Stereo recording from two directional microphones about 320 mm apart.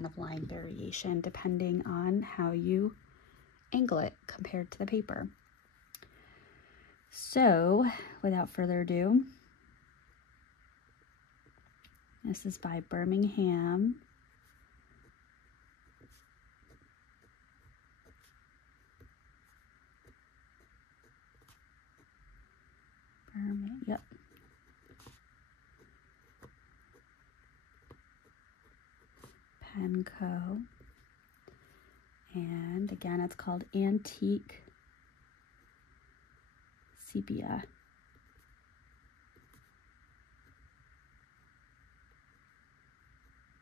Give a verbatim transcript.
of line variation depending on how you angle it compared to the paper. So without further ado, this is by Birmingham. Birmingham, yep. Penco. And again, it's called Antique Sepia.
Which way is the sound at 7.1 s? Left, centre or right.
Left.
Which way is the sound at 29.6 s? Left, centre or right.
Left.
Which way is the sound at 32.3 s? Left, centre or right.
Left.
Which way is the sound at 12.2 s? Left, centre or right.
Left.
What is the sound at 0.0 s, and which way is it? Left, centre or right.
Speech, centre.